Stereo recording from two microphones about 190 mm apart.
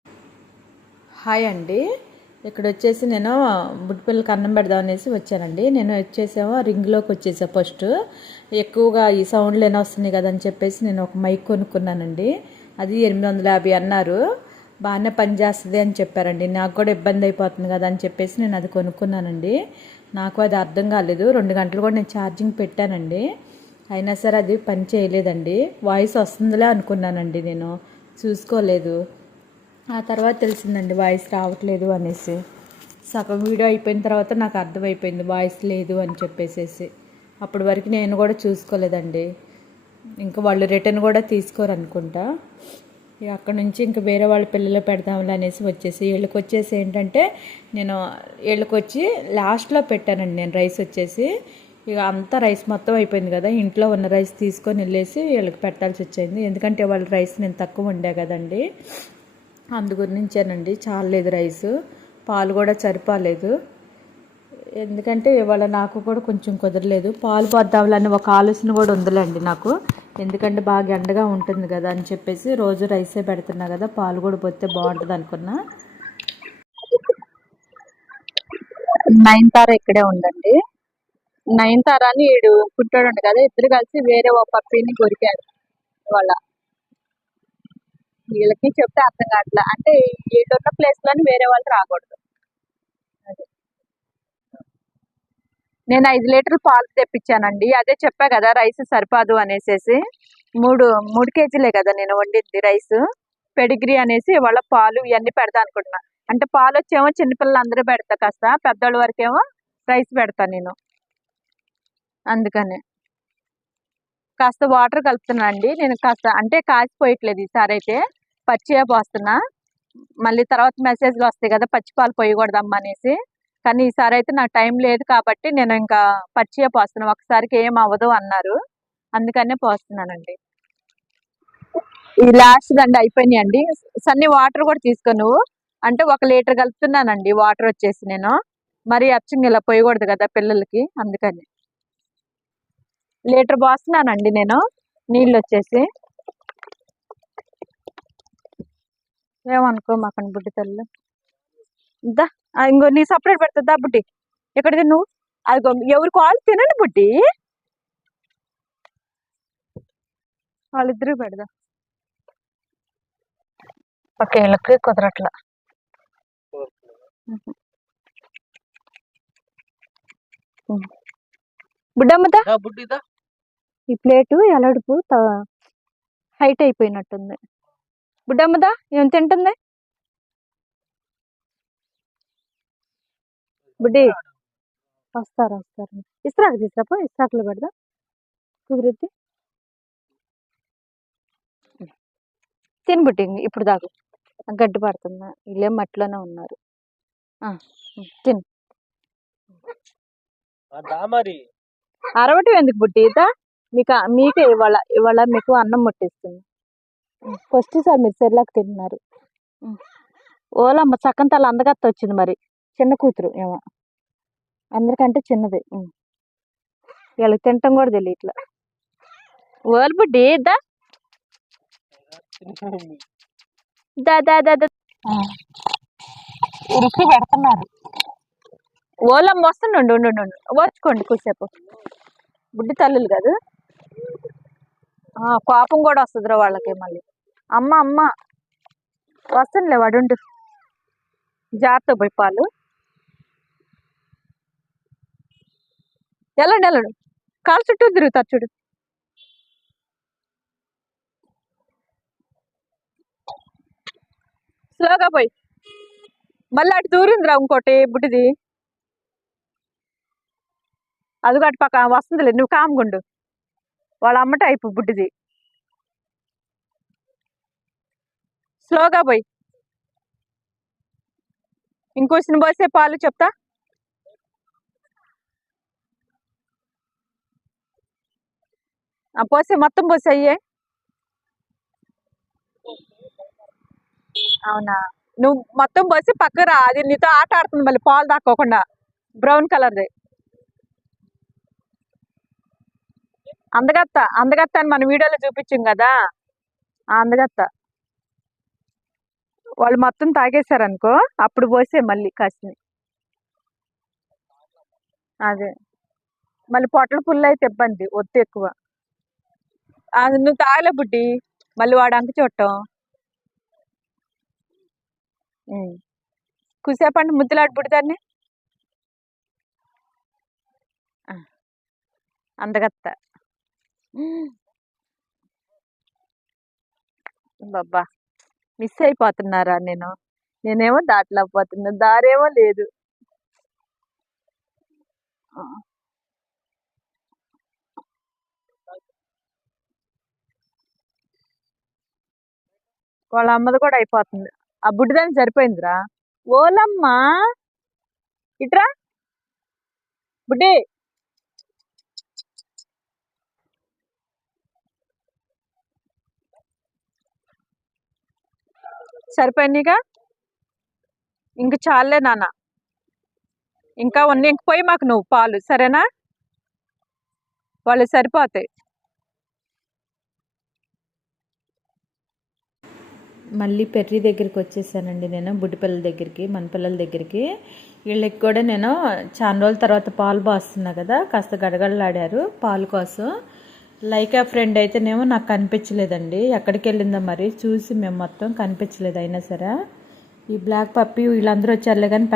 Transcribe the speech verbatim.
Hi అండి, ఇక్కడ వచ్చేసి నేను బుడ్డిపిల్లకి అన్నం పెడదామనేసి వచ్చానండి. నేను వచ్చేసేమో రింగ్లోకి వచ్చేసా. ఫస్ట్ ఎక్కువగా ఈ సౌండ్లు ఏమో వస్తున్నాయి కదని చెప్పేసి నేను ఒక మైక్ కొనుక్కున్నానండి. అది ఎనిమిది వందల యాభై అన్నారు. బాగానే పనిచేస్తుంది అని చెప్పారండి. నాకు కూడా ఇబ్బంది అయిపోతుంది కదా అని చెప్పేసి నేను అది కొనుక్కున్నానండి. నాకు అది అర్థం కాలేదు. రెండు గంటలు కూడా నేను ఛార్జింగ్ పెట్టానండి, అయినా సరే అది పని చేయలేదండి. వాయిస్ వస్తుందిలే అనుకున్నానండి, నేను చూసుకోలేదు. ఆ తర్వాత తెలిసిందండి వాయిస్ రావట్లేదు అనేసి. సగం వీడియో అయిపోయిన తర్వాత నాకు అర్థమైపోయింది వాయిస్ లేదు అని చెప్పేసేసి. అప్పటి వరకు నేను కూడా చూసుకోలేదండి. ఇంకా వాళ్ళు రిటర్న్ కూడా తీసుకోరు అనుకుంటా. అక్కడ నుంచి ఇంకా వేరే వాళ్ళ పిల్లలు పెడదాంలే అనేసి వచ్చేసి వీళ్ళకి వచ్చేసి ఏంటంటే నేను వీళ్ళకి వచ్చి లాస్ట్లో పెట్టానండి నేను రైస్ వచ్చేసి. ఇక అంతా రైస్ మొత్తం అయిపోయింది కదా, ఇంట్లో ఉన్న రైస్ తీసుకొని వెళ్ళేసి వీళ్ళకి పెట్టాల్సి వచ్చింది. ఎందుకంటే వాళ్ళ రైస్ నేను తక్కువ వండా కదండి, అందు గురించేనండి. చాలేదు రైసు, పాలు కూడా సరిపోలేదు. ఎందుకంటే ఇవాళ నాకు కూడా కొంచెం కుదరలేదు. పాలు పోద్దాంలని ఒక ఆలోచన కూడా ఉందిలేండి నాకు. ఎందుకంటే బాగా ఎండగా ఉంటుంది కదా అని చెప్పేసి రోజు రైసే పెడుతున్నా కదా, పాలు కూడా పోతే బాగుంటుంది అనుకున్నా. నయనతార ఇక్కడే ఉందండి. నయనతార అని వీడు పుట్టాడు కదా, ఇద్దరు కలిసి వేరే ఒక పప్పిని కొరికారు. వాళ్ళ వీళ్ళకి చెప్తే అర్థం కావట్లా, అంటే వీళ్ళున్న ప్లేస్లోని వేరే వాళ్ళు రాకూడదు. అదే నేను ఐదు లీటర్లు పాలు తెప్పించానండి. అదే చెప్పా కదా రైస్ సరిపోదు అనేసి. మూడు మూడు కేజీలే కదా నేను వండింది రైస్. పెడిగ్రీ అనేసి వాళ్ళ పాలు ఇవన్నీ పెడతా అనుకుంటున్నా. అంటే పాలు వచ్చేమో చిన్నపిల్లలు అందరూ పెడతా, కాస్త పెద్దవాళ్ళ వరకేమో రైస్ పెడతా నేను. అందుకని కాస్త వాటర్ కలుపుతున్నా అండి నేను. కాస్త అంటే కాసిపోయట్లేదు ఈసారి అయితే, పచ్చిగా పోస్తున్నా. మళ్ళీ తర్వాత మెసేజ్లు వస్తాయి కదా పచ్చి పాలు పోయకూడదమ్మా అనేసి. కానీ ఈసారి అయితే నాకు టైం లేదు కాబట్టి నేను ఇంకా పచ్చిగా పోస్తున్నాను. ఒకసారికి ఏం అవ్వదు అన్నారు, అందుకనే పోస్తున్నానండి. ఈ లాస్ట్ దండి అయిపోయినాయండి. సన్ని వాటర్ కూడా తీసుకో నువ్వు అంటే ఒక లీటర్ కలుపుతున్నానండి వాటర్ వచ్చేసి నేను. మరి అచ్చంగా ఇలా పోయకూడదు కదా పిల్లలకి, అందుకని లీటర్ పోస్తున్నానండి నేను నీళ్ళు వచ్చేసి. ఏమనుకో మాకండి బుడ్డి తల్లి. దా ఇంకో నీ సపరేట్ పెడుతుందా బుడ్డి? ఎక్కడికి నువ్వు అది ఎవరు కాల్ తినండి బుడ్డి, వాళ్ళిద్దరికి పెడదా. ఓకే వీళ్ళకి కుదరట్లా. బుడ్డమ్మదా ఈ ప్లేటు ఎలడుపు హైట్ అయిపోయినట్టుంది. బుడ్డమ్మదా ఏం తింటుంది బుడ్డి? వస్తారు వస్తారు ఇస్త్రాకు తీసుకురాపో, ఇస్త్రాకులో పెడదా కుదిరిద్ది. తిని బుడ్డి ఇప్పుడు దాకా గడ్డి పడుతుందా? వీళ్ళేం మట్టిలోనే ఉన్నారు. తిను అరవటం ఎందుకు పుట్టిత మీకు మీకే ఇవాళ ఇవాళ మీకు అన్నం ముట్టిస్తుంది. ఫస్ట్ సార్ మీరు సెర్లాక్ తింటున్నారు. ఓలమ్మ చక్కని తల అందగత్త వచ్చింది, మరి చిన్న కూతురు ఏమో అందరికంటే చిన్నది. వీళ్ళకి తింటాం కూడా తెలియ ఇట్లా ఓలు బుడ్డి దా దా దా దా ఉరికి పెడుతున్నారు. ఓలమ్మ వస్తుండండి ఉండు ఉండు ఓర్చుకోండి కూసేపు. బుడ్డి తల్లులు కాదు, కోపం కూడా వస్తుందిరా వాళ్ళకి. మళ్ళీ అమ్మ అమ్మ వస్తుందిలే వాడు ఉండు, జాగ్రత్త పోయి పాలు. వెళ్ళండి వెళ్ళండి, కాలు చుట్టూ తిరుగుతారు చూడు. స్లోగా పోయి మళ్ళీ అటు దూరిందిరా ఇంకోటి బుడ్డిది. అదిగో అటు పక్క వస్తుందిలే, నువ్వు కామగుండు. వాళ్ళ అమ్మ టైపు బుడ్డిది. స్లోగా పోయి ఇంకోసిన పోసే పాలు చెప్తా. పోసే మొత్తం పోసే అయ్యే. అవునా, నువ్వు మొత్తం పోసి పక్కరా, అది నీతో ఆట ఆడుతుంది మళ్ళీ పాలు దాక్కోకుండా. బ్రౌన్ కలర్ది అందగత్త. అందగత్త అని మన వీడియోలో చూపించాం కదా, అందగత్త. వాళ్ళు మొత్తం తాగేశారనుకో అప్పుడు పోసే మళ్ళీ కాసిని. అదే మళ్ళీ పొట్టలు పుల్ల అయితే ఇబ్బంది, ఒత్తి ఎక్కువ. అది నువ్వు తాగలే బుడ్డి, మళ్ళీ వాడు అంక చూడటం. కుసేపండి ముద్దులాడు బుడ్డిదాన్ని. అందగత్త బాబా, మిస్ అయిపోతున్నారా నేను? నేనేమో దాటలేకపోతున్నా, దారేమో లేదు. వాళ్ళ అమ్మది కూడా అయిపోతుంది. ఆ బుడ్డిదాన్ని సరిపోయిందిరా. ఓలమ్మా ఇట్రా బుడ్డి. సరిపోయినాయిగా, ఇంక చాలే నాన్న, ఇంకా ఉన్నాయి. ఇంక పోయి మాకు నువ్వు పాలు సరేనా? వాళ్ళు సరిపోతాయి. మళ్ళీ పెర్రీ దగ్గరికి వచ్చేసానండి నేను, బుడ్డి పిల్లల దగ్గరికి, మన పిల్లల దగ్గరికి. వీళ్ళకి కూడా నేను చాలా రోజుల తర్వాత పాలు పోస్తున్నా కదా, కాస్త గడగడలాడారు పాలు కోసం. లైకా ఫ్రెండ్ అయితేనేమో నాకు కనిపించలేదండి, ఎక్కడికి వెళ్ళిందో మరి, చూసి మేము మొత్తం కనిపించలేదు. అయినా సరే ఈ బ్లాక్ పప్పి వీళ్ళందరూ వచ్చారులే కానీ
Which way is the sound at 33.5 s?
25° left (ahead or behind).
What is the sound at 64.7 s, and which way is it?
A woman's voice, 20° left (ahead or behind).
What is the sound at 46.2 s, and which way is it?
A woman's voice, 20° left (ahead or behind).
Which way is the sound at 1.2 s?
20° left (ahead or behind).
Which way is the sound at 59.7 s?
20° left (ahead or behind).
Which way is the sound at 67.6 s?
5° right (ahead or behind).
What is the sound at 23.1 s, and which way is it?
A woman's voice, 20° left (ahead or behind).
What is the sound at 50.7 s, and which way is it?
A woman's voice, 30° right (ahead or behind).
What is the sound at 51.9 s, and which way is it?
A woman's voice, 20° left (ahead or behind).